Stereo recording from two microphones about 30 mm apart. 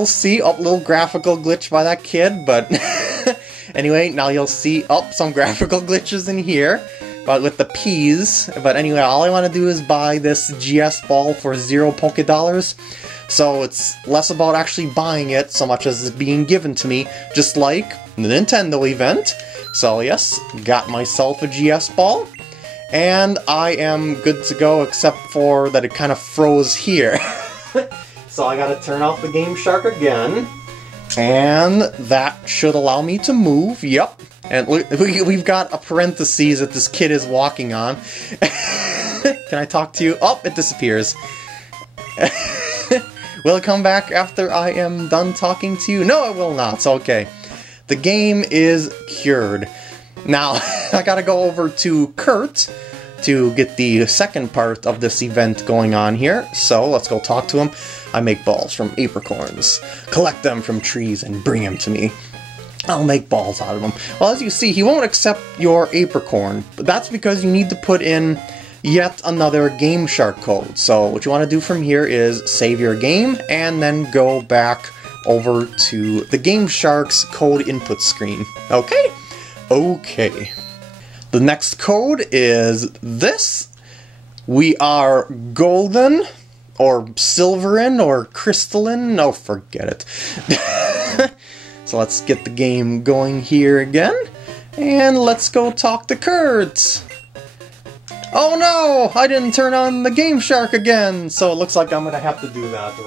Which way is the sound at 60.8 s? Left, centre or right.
Right.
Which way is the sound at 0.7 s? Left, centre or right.
Centre.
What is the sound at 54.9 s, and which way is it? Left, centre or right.
Speech, right.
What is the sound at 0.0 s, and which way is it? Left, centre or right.
Speech, right.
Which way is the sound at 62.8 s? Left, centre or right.
Right.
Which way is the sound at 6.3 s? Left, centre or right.
Right.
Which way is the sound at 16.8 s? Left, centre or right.
Centre.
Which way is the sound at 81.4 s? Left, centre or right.
Right.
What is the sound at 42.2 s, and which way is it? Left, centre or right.
Music, right.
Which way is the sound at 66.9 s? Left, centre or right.
Right.